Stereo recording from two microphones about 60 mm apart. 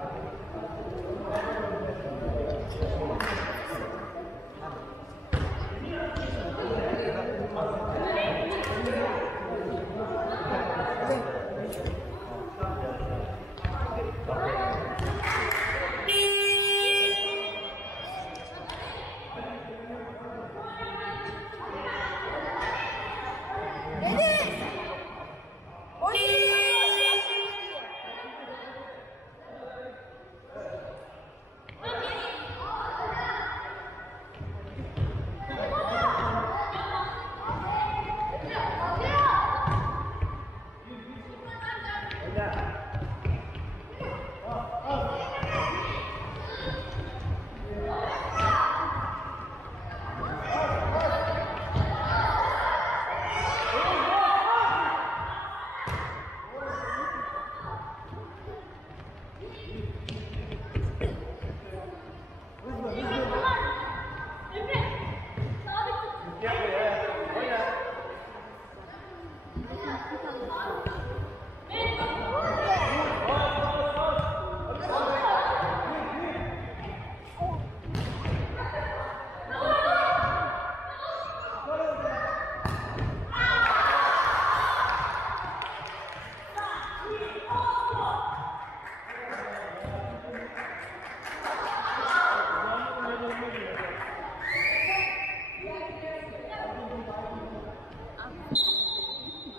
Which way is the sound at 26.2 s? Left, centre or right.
Left.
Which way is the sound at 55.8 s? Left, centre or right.
Centre.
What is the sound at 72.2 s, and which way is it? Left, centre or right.
Basketball bounce, left.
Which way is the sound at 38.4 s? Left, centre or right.
Centre.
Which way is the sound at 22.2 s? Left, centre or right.
Centre.